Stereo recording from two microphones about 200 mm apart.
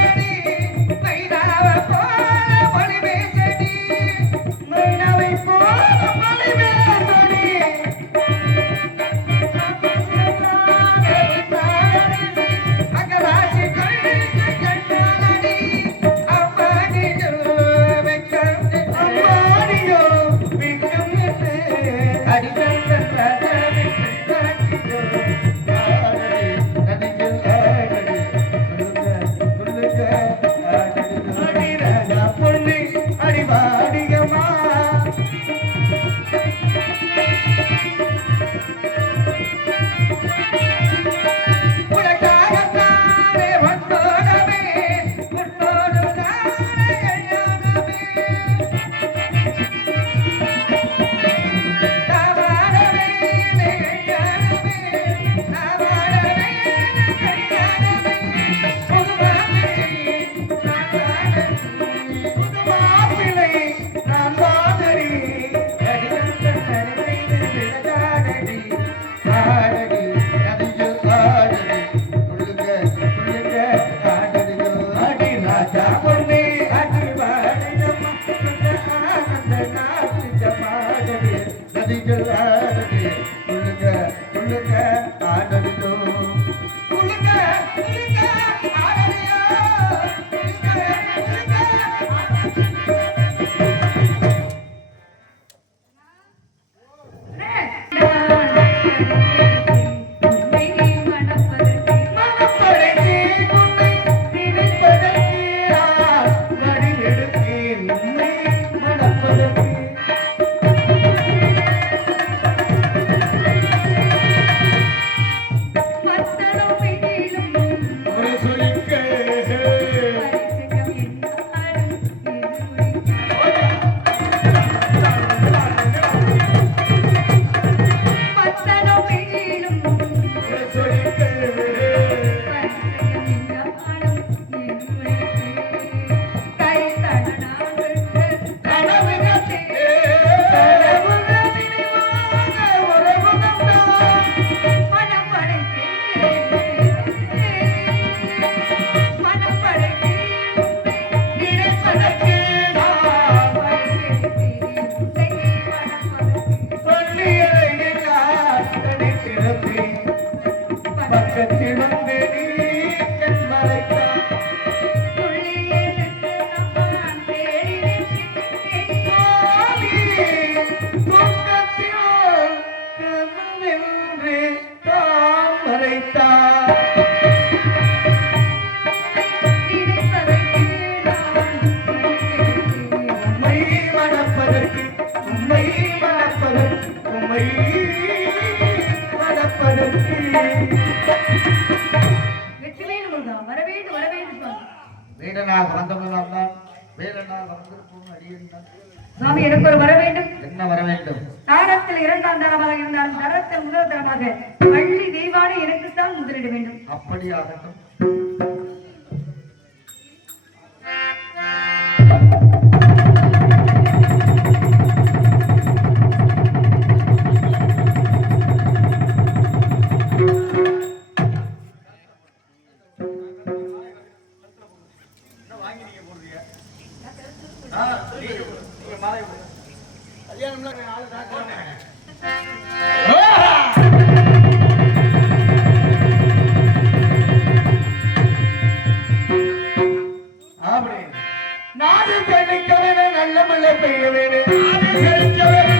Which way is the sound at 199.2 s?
55° left (ahead or behind).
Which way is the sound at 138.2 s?
55° left (ahead or behind).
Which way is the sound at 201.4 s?
55° left (ahead or behind).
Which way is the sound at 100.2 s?
55° left (ahead or behind).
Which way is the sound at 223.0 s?
55° left (ahead or behind).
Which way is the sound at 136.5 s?
55° left (ahead or behind).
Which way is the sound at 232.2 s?
55° left (ahead or behind).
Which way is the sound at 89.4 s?
55° left (ahead or behind).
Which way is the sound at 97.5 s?
55° left (ahead or behind).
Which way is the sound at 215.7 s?
50° left (ahead or behind).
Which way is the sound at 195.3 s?
55° left (ahead or behind).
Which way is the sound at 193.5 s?
55° left (ahead or behind).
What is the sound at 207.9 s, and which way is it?
Music, 55° left (ahead or behind).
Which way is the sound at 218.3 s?
50° left (ahead or behind).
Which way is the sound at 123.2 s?
55° left (ahead or behind).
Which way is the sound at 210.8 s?
55° left (ahead or behind).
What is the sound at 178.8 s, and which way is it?
Music, 55° left (ahead or behind).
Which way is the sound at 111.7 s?
55° left (ahead or behind).